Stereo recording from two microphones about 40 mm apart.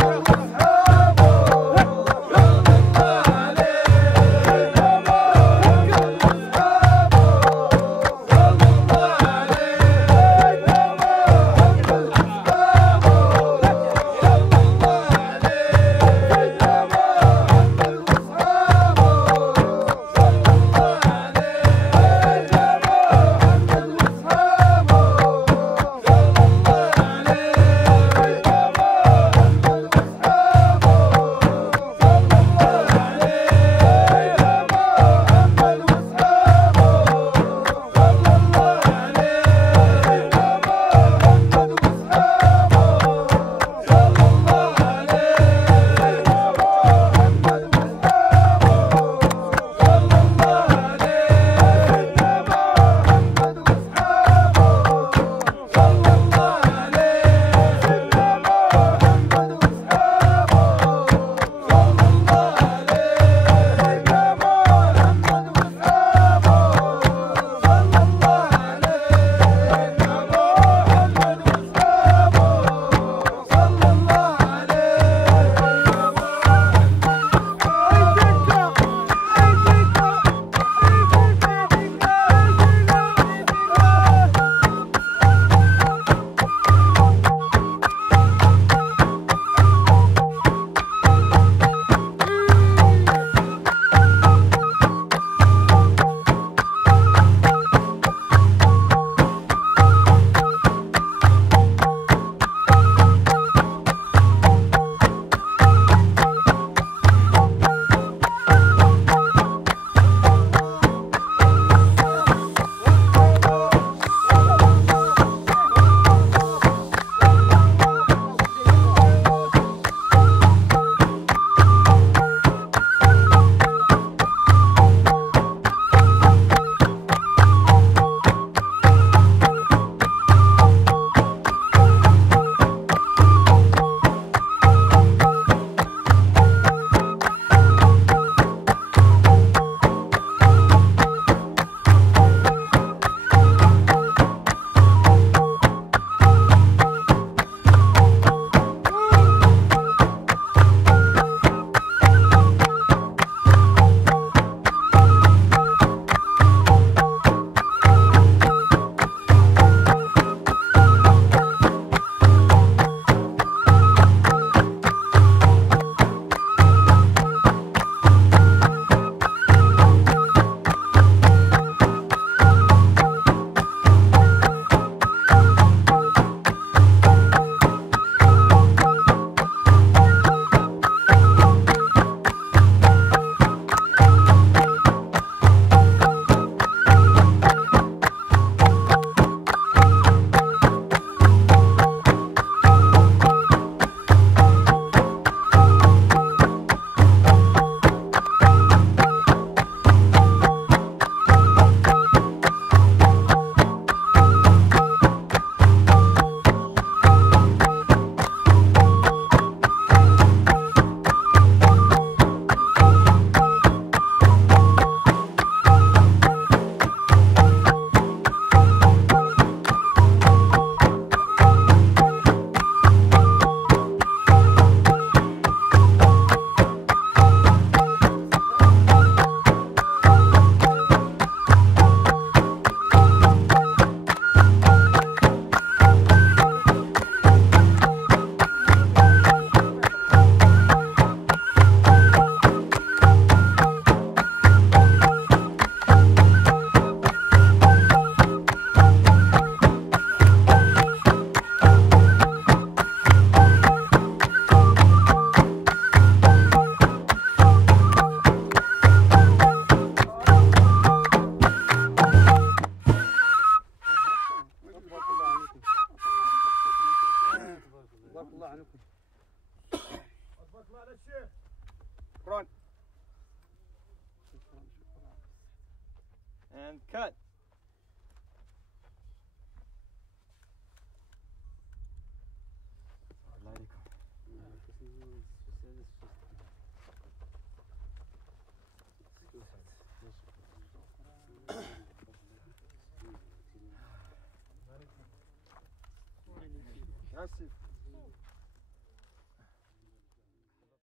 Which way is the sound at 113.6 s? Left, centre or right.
Right.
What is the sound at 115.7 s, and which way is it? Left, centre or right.
Music, right.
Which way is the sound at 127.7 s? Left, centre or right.
Right.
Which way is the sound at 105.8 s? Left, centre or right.
Centre.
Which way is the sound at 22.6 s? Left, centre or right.
Centre.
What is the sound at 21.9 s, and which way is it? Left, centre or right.
Music, right.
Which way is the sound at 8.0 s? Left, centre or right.
Right.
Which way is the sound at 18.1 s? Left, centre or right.
Right.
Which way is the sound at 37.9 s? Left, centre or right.
Right.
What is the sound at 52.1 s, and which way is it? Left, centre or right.
Music, right.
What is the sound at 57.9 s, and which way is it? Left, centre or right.
Music, right.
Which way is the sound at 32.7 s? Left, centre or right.
Right.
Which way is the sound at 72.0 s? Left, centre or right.
Centre.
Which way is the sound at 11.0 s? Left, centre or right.
Right.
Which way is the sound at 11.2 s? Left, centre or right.
Right.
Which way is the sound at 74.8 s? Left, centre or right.
Right.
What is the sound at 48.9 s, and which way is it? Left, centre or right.
Music, centre.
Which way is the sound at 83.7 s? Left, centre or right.
Right.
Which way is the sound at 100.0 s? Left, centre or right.
Right.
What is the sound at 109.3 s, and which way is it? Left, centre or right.
Music, right.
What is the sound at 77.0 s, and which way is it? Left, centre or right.
Music, right.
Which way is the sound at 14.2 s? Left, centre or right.
Centre.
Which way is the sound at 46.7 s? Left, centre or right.
Centre.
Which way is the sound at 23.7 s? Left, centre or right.
Right.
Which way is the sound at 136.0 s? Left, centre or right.
Centre.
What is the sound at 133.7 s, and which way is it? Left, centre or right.
Music, right.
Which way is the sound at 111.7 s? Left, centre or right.
Right.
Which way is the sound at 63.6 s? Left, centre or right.
Right.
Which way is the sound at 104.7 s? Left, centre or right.
Right.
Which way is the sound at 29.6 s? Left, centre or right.
Right.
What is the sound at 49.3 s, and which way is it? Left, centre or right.
Music, right.